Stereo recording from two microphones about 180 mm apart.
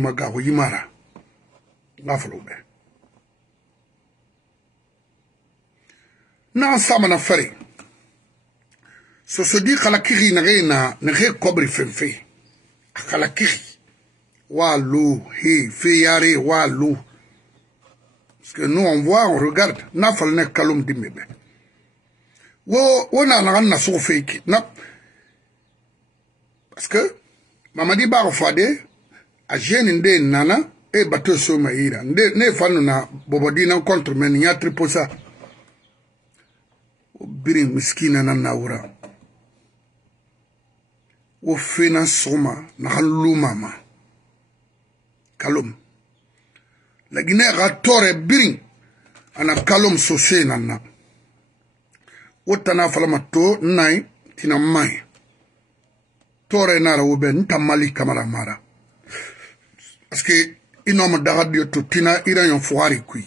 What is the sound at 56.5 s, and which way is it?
Speech, 15° left (ahead or behind).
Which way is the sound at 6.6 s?
15° left (ahead or behind).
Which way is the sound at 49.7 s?
15° left (ahead or behind).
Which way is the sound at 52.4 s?
15° left (ahead or behind).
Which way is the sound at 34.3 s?
15° left (ahead or behind).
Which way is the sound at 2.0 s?
15° left (ahead or behind).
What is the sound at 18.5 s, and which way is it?
Speech, 20° left (ahead or behind).